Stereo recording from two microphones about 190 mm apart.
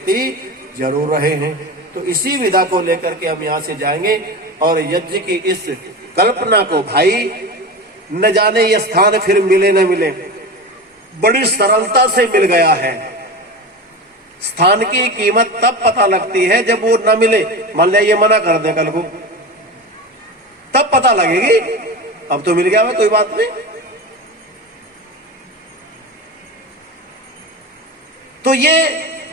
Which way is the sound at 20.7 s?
55° right (ahead or behind).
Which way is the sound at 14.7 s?
60° right (ahead or behind).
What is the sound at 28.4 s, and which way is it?
A man's voice, 60° right (ahead or behind).